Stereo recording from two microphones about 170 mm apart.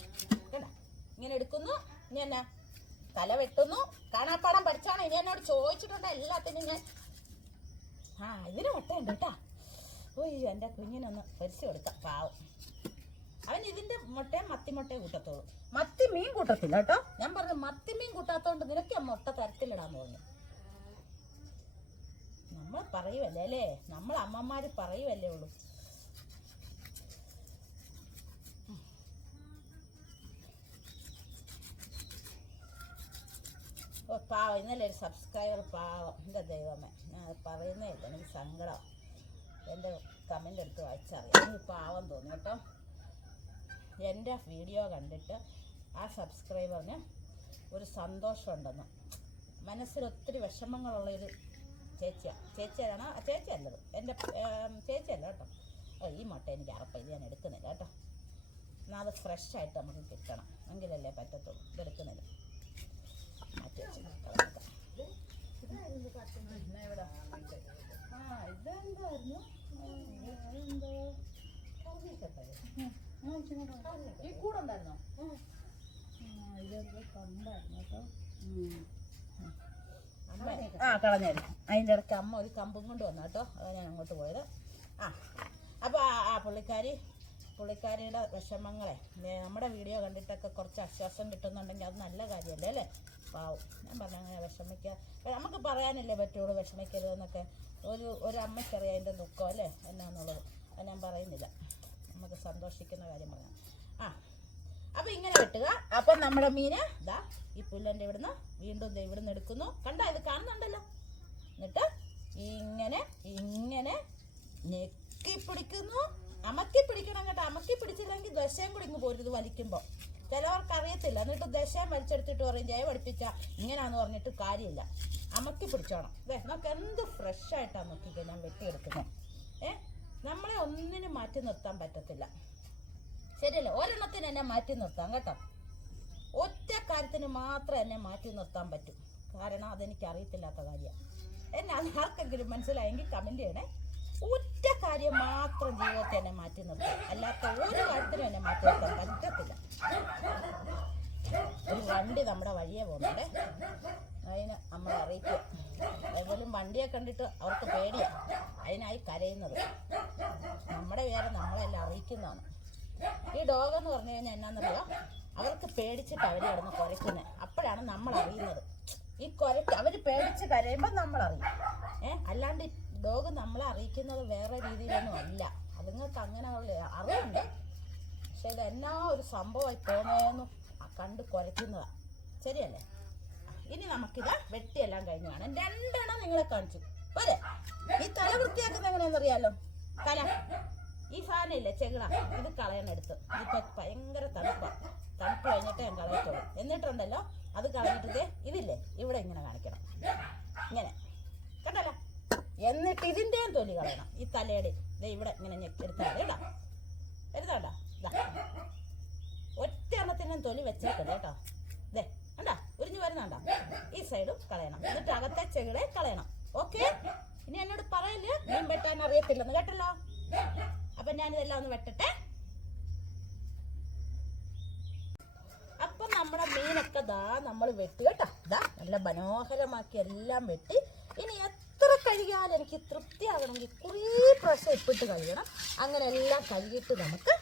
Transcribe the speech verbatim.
ഇങ്ങനെ എടുക്കുന്നു, ഇനി എന്നാ തല വെട്ടുന്നു. കാണാപ്പാടം പഠിച്ചാണ്. ഇനി എന്നോട് ചോദിച്ചിട്ടുണ്ട് എല്ലാത്തിനും ഞാൻ. ആ ഇതിന് വട്ടമുണ്ട് കേട്ടാ. ഓയ്യോ എൻ്റെ കുഞ്ഞിനൊന്ന് പരിചയം കൊടുക്കാം, പാവം. അവൻ ഇതിൻ്റെ മുട്ടയും മത്തിമുട്ടയും കൂട്ടത്തോളൂ. മത്തി മീൻ കൂട്ടത്തില്ല കേട്ടോ. ഞാൻ പറഞ്ഞു മത്തി മീൻ കൂട്ടാത്തോണ്ട് നിനക്ക് ആ മുട്ട തരത്തിലിടാൻ തോന്നി. നമ്മൾ പറയുമല്ലേ അല്ലേ, നമ്മൾ അമ്മമാര് പറയുമല്ലേ ഉള്ളൂ. ഓ പാവം, ഇന്നലെ ഒരു സബ്സ്ക്രൈബർ പാവം, എൻ്റെ ദൈവമേ, ഞാൻ പറയുന്നേ ഇല്ല, എനിക്ക് സങ്കടം. എൻ്റെ കമൻ്റ് എടുത്ത് വായിച്ചറിയാം, എനിക്ക് പാവം തോന്നി കേട്ടോ. എൻ്റെ വീഡിയോ കണ്ടിട്ട് ആ സബ്സ്ക്രൈബറിന് ഒരു സന്തോഷമുണ്ടെന്ന്, മനസ്സിൽ ഒത്തിരി വിഷമങ്ങളുള്ളൊരു ചേച്ചിയാണ്. ചേച്ചിയാണോ? ചേച്ചി അല്ലത്, എൻ്റെ ചേച്ചിയല്ല കേട്ടോ. ഓ ഈ മുട്ട എനിക്ക് അറപ്പ, ഇത് ഞാൻ എടുക്കുന്നില്ല കേട്ടോ. എന്നാൽ അത് ഫ്രഷായിട്ട് നമുക്ക് കിട്ടണം, എങ്കിലല്ലേ പറ്റത്തുള്ളൂ. ഇതെടുക്കുന്നില്ല, മാറ്റി വെച്ച് കളക്കാം. ഇവിടെ ആ ഇതെന്തായിരുന്നു? എന്തോ ഈ കൂടുണ്ടായിരുന്നോ? ഇതെന്തോ കമ്പായിരുന്നു കേട്ടോ. അമ്മ ആ കളഞ്ഞായിരുന്നു. അതിൻ്റെ ഇടയ്ക്ക് അമ്മ ഒരു കമ്പും കൊണ്ട് വന്നു കേട്ടോ. അതാണ് ഞാൻ അങ്ങോട്ട് പോയത്. ആ അപ്പോൾ ആ പുള്ളിക്കാരി പുള്ളിക്കാരിയുടെ വിഷമങ്ങളെ നമ്മുടെ വീഡിയോ കണ്ടിട്ടൊക്കെ കുറച്ച് ആശ്വാസം കിട്ടുന്നുണ്ടെങ്കിൽ അത് നല്ല കാര്യമല്ലേ അല്ലേ? പാവം, ഞാൻ പറഞ്ഞു അങ്ങനെ വിഷമിക്കുക, നമുക്ക് പറയാനല്ലേ പറ്റുള്ളൂ വിഷമിക്കരുതെന്നൊക്കെ. ഒരു ഒരു അമ്മയ്ക്കറിയാം അതിൻ്റെ ദുഃഖം അല്ലേ എന്നാന്നുള്ളത്. അത് ഞാൻ പറയുന്നില്ല, നമുക്ക് സന്തോഷിക്കുന്ന കാര്യം പറയാം. ആ അപ്പോൾ ഇങ്ങനെ വെട്ടുക. അപ്പം നമ്മുടെ മീന് ഇതാ ഈ പുല്ലൻ്റെ ഇവിടുന്ന് വീണ്ടും ഇവിടുന്ന് എടുക്കുന്നു. കണ്ടോ, ഇത് കാണുന്നുണ്ടല്ലോ. എന്നിട്ട് ഇങ്ങനെ ഇങ്ങനെ ഞെക്കി പിടിക്കുന്നു. അമക്കി പിടിക്കണം കേട്ടോ. അമക്കി പിടിച്ചില്ലെങ്കിൽ ദശയും കൂടി ഇങ്ങ് പോരുത് വലിക്കുമ്പോൾ. ചിലവർക്ക് അറിയത്തില്ല. എന്നിട്ട് ദശയും വലിച്ചെടുത്തിട്ട് പറയും ജയ പഠിപ്പിച്ച ഇങ്ങനെയാന്ന് പറഞ്ഞിട്ട് കാര്യമില്ല. അമക്കി പിടിച്ചോണം. അതെ, നമുക്ക് എന്ത് ഫ്രഷായിട്ടാണ് നോക്കിക്കുക ഞാൻ വെട്ടിയെടുക്കുന്നത്. ഏ നമ്മളെ ഒന്നിനും മാറ്റി നിർത്താൻ പറ്റത്തില്ല, ശരിയല്ലേ? ഒരെണ്ണത്തിന് എന്നെ മാറ്റി നിർത്താം കേട്ടോ. ഒറ്റ കാര്യത്തിന് മാത്രം എന്നെ മാറ്റി നിർത്താൻ പറ്റും. കാരണം അതെനിക്ക് അറിയത്തില്ലാത്ത കാര്യമാണ്. എന്നെ ആർക്കെങ്കിലും മനസ്സിലായെങ്കിൽ കമൻറ്റ് ചെയ്യണേ. ഒറ്റ കാര്യം മാത്രം ജീവിതത്തെ എന്നെ മാറ്റി നിർത്താം, അല്ലാത്ത ഒരു കാര്യത്തിനും എന്നെ മാറ്റി നിർത്താൻ പറ്റത്തില്ല. ഒരു വണ്ടി നമ്മുടെ വഴിയെ പോകുന്നുണ്ടേ, അതിന് നമ്മൾ അറിയിക്കുക. അതുപോലും വണ്ടിയെ കണ്ടിട്ട് അവർക്ക് പേടിയാണ്, അതിനായി കരയുന്നത്. നമ്മുടെ വേറെ നമ്മളെല്ലാം അറിയിക്കുന്നതാണ്. ഈ ഡോഗ് എന്ന് പറഞ്ഞു കഴിഞ്ഞാൽ എന്നാന്നറിയാം, അവർക്ക് പേടിച്ചിട്ട് അവർ കിടന്ന് കുരയ്ക്കുന്നത്. അപ്പോഴാണ് നമ്മൾ അറിയുന്നത്. ഈ കുരയ്ക്ക് അവർ പേടിച്ച് കരയുമ്പോൾ നമ്മളറിയും. ഏഹ് അല്ലാണ്ട് ഡോഗ് നമ്മളെ അറിയിക്കുന്നത് വേറെ രീതിയിലൊന്നും അല്ല. അതുങ്ങൾക്ക് അങ്ങനെ അറിയുണ്ട്, പക്ഷെ ഇത് എന്നാ ഒരു സംഭവമായി പോണേന്ന് കണ്ട് കുരയ്ക്കുന്നതാണ്, ശരിയല്ലേ? ഇനി നമുക്കിത് വെട്ടിയെല്ലാം കഴിഞ്ഞാണ്. രണ്ടെണ്ണം നിങ്ങളെ കാണിച്ചു പോരെ. ഈ തല വൃത്തിയാക്കുന്ന എങ്ങനെയാണെന്നറിയാലോ? തല ഈ സാധനം ഇല്ലേ ചെകിള, ഇത് കളയണെടുത്ത്. ഇപ്പം ഭയങ്കര തണുപ്പാണ്, തണുപ്പ് കഴിഞ്ഞിട്ട് ഞാൻ കളയത്തുള്ളൂ. എന്നിട്ടുണ്ടല്ലോ അത് കളഞ്ഞിട്ട് ഇതില്ലേ ഇവിടെ ഇങ്ങനെ കാണിക്കണം, ഇങ്ങനെ കണ്ടല്ലോ. എന്നിട്ട് ഇതിൻ്റെയും തൊലി കളയണം. ഈ തലയുടെ ഇത് ഇവിടെ ഇങ്ങനെ ഞെക്കെടുത്താൽ കേട്ടോ, എടുത്താണ്ട. ഇതാ ഒറ്റ എണ്ണത്തിനും തൊലി വെച്ചേക്കല്ലേ കേട്ടോ. ഇതേ കണ്ടാ ഉരിഞ്ഞു വരുന്നുണ്ടോ? ഈ സൈഡും കളയണം. എന്നിട്ട് അകത്തെ ചെകിളെ കളയണം. ഓക്കെ, ഇനി എന്നോട് പറയില്ല മീൻ വെട്ടാൻ അറിയത്തില്ലെന്ന് കേട്ടല്ലോ. അപ്പം ഞാനിതെല്ലാം ഒന്ന് വെട്ടട്ടെ. അപ്പം നമ്മുടെ മീനൊക്കെ ദാ നമ്മൾ വെട്ടി കേട്ടോ. ഇതാ നല്ല മനോഹരമാക്കി എല്ലാം വെട്ടി. ഇനി എത്ര കഴുകിയാലും എനിക്ക് തൃപ്തിയാകണമെങ്കിൽ കുറേ പ്രാവശ്യം ഇപ്പിട്ട് കഴുകണം. അങ്ങനെ എല്ലാം കഴുകിയിട്ട് നമുക്ക്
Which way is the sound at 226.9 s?
35° left (ahead or behind).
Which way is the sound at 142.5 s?
35° left (ahead or behind).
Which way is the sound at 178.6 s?
30° left (ahead or behind).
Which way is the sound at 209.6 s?
40° left (ahead or behind).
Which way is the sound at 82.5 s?
35° left (ahead or behind).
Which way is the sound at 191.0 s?
40° left (ahead or behind).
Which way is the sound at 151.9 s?
35° left (ahead or behind).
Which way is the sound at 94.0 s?
35° left (ahead or behind).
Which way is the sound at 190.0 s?
35° left (ahead or behind).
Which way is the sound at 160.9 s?
35° left (ahead or behind).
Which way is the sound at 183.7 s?
40° left (ahead or behind).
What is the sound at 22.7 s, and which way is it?
A woman's voice, 40° left (ahead or behind).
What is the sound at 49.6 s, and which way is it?
A woman's voice, 35° left (ahead or behind).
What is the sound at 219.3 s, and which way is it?
Speech, 30° left (ahead or behind).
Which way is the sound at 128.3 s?
25° left (ahead or behind).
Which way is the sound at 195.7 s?
35° left (ahead or behind).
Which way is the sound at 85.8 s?
35° left (ahead or behind).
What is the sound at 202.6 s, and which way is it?
A woman's voice, 25° left (ahead or behind).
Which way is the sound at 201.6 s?
30° left (ahead or behind).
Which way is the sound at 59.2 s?
35° left (ahead or behind).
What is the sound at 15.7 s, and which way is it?
A woman's voice, 20° left (ahead or behind).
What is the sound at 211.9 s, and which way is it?
Dog, 40° left (ahead or behind).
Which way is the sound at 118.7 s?
30° left (ahead or behind).